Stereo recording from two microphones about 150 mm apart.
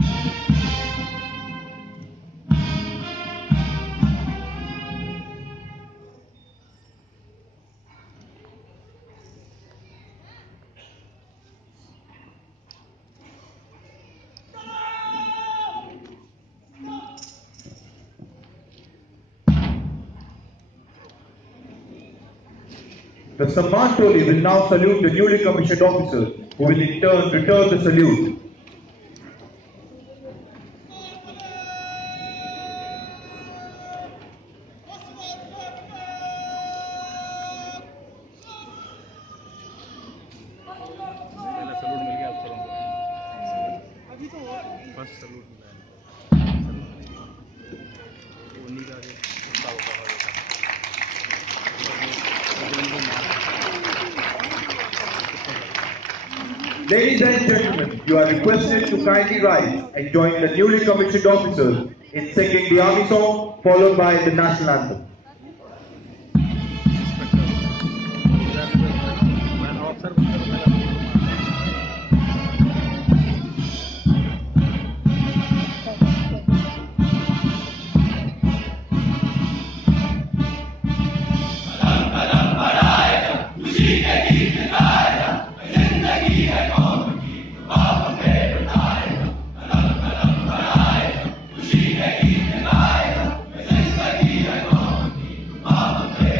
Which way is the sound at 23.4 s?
35° left (ahead or behind).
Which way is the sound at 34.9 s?
35° left (ahead or behind).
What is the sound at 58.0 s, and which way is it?
A man's voice, 35° left (ahead or behind).